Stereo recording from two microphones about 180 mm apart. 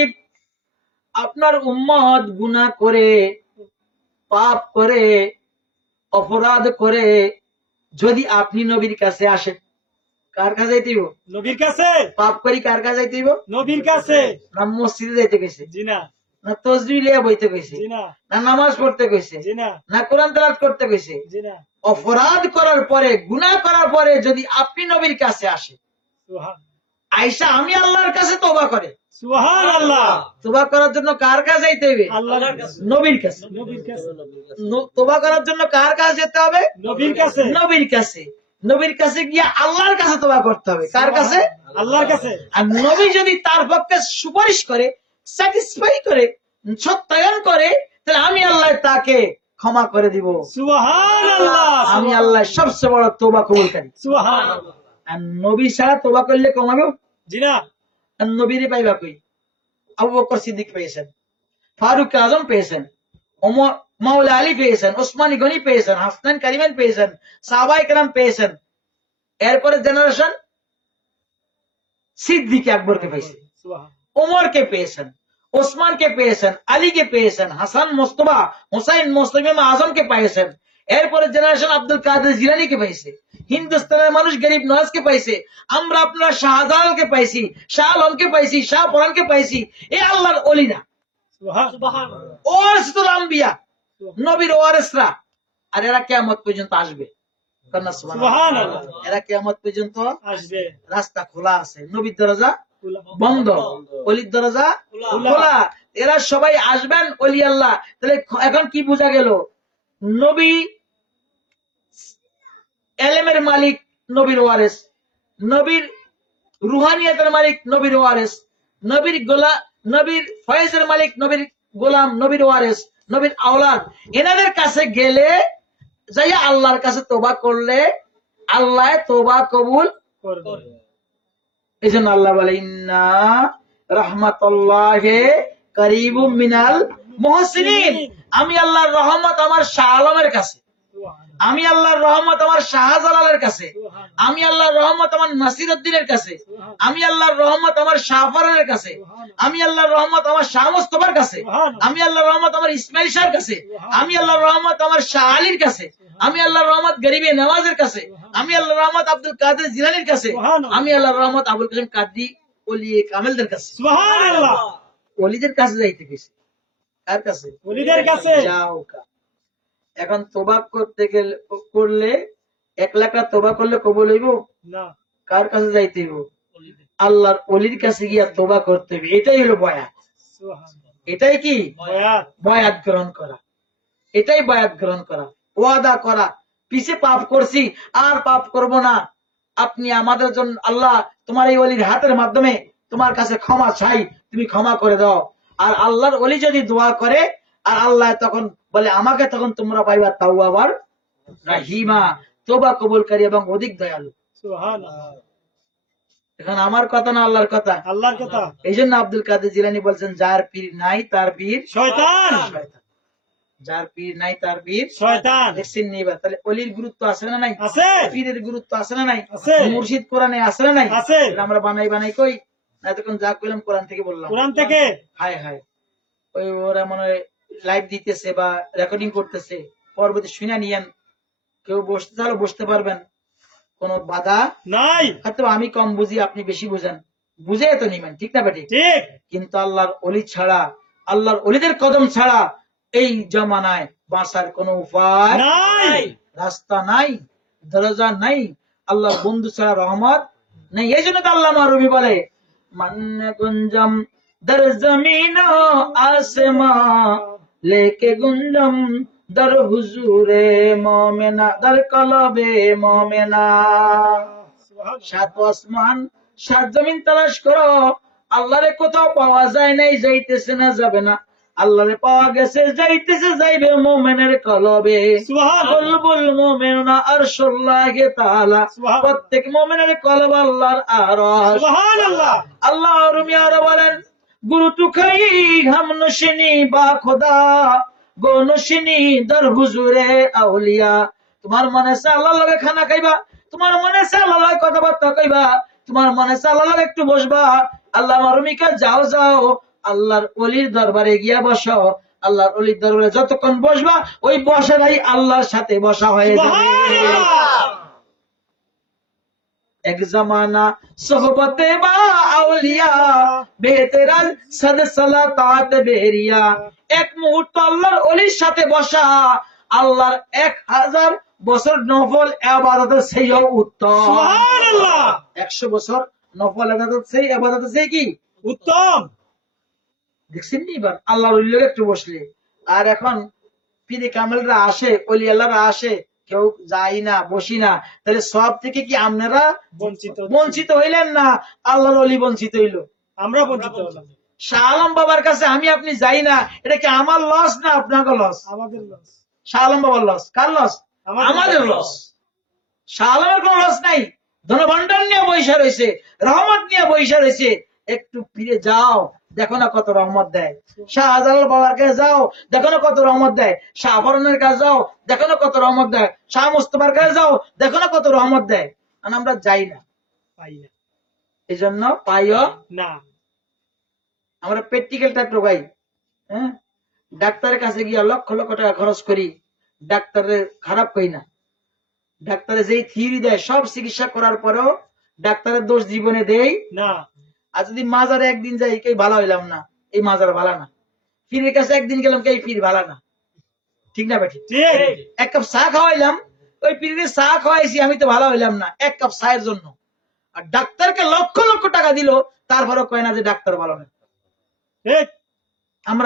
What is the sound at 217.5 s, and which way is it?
A man's voice, 45° right (ahead or behind).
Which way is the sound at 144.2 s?
Centre (ahead or behind).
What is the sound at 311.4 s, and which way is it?
A man's voice, centre (ahead or behind).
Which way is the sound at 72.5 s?
Centre (ahead or behind).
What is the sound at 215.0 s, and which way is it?
A man's voice, 45° right (ahead or behind).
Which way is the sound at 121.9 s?
30° right (ahead or behind).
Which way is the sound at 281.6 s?
40° right (ahead or behind).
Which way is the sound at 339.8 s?
45° right (ahead or behind).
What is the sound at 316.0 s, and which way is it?
A man's voice, centre (ahead or behind).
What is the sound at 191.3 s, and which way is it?
Speech, centre (ahead or behind).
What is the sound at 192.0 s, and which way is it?
A man's voice, 35° right (ahead or behind).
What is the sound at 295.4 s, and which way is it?
Speech, 35° right (ahead or behind).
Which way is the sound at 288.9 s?
35° right (ahead or behind).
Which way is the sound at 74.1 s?
Centre (ahead or behind).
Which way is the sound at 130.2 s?
40° right (ahead or behind).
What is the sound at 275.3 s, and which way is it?
Speech, 45° right (ahead or behind).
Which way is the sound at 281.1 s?
30° right (ahead or behind).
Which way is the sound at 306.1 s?
40° right (ahead or behind).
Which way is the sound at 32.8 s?
Centre (ahead or behind).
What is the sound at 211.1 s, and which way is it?
Speech, 40° right (ahead or behind).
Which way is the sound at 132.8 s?
35° right (ahead or behind).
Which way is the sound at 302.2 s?
25° right (ahead or behind).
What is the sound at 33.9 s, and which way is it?
Speech, 40° right (ahead or behind).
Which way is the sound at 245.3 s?
45° right (ahead or behind).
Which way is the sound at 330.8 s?
35° right (ahead or behind).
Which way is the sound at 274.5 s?
25° right (ahead or behind).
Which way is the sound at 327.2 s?
35° right (ahead or behind).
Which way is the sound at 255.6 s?
30° right (ahead or behind).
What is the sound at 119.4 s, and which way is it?
A man's voice, centre (ahead or behind).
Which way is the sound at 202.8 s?
35° right (ahead or behind).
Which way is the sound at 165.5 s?
Centre (ahead or behind).